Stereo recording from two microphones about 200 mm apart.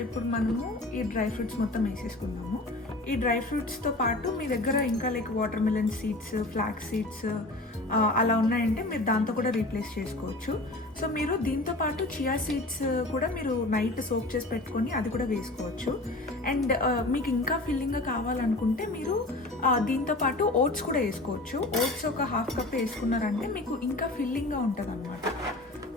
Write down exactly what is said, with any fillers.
ఇప్పుడు మనము ఈ డ్రై ఫ్రూట్స్ మొత్తం వేసేసుకుందాము. ఈ డ్రై ఫ్రూట్స్తో పాటు మీ దగ్గర ఇంకా like water melon seeds, flax seeds అలా ఉన్నాయంటే మీరు దాంతో కూడా రీప్లేస్ చేసుకోవచ్చు. సో మీరు దీంతో పాటు చియా సీడ్స్ కూడా మీరు నైట్ సోక్ చేసి పెట్టుకొని అది కూడా వేసుకోవచ్చు. అండ్ మీకు ఇంకా ఫిల్లింగ్గా కావాలనుకుంటే మీరు దీంతో పాటు ఓట్స్ కూడా వేసుకోవచ్చు. ఓట్స్ ఒక హాఫ్ కప్ వేసుకున్నారంటే మీకు ఇంకా ఫిల్లింగ్గా ఉంటుంది అన్నమాట.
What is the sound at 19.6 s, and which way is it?
A woman's voice, 40° left (ahead or behind).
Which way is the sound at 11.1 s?
45° left (ahead or behind).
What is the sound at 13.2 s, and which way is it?
A woman's voice, 45° left (ahead or behind).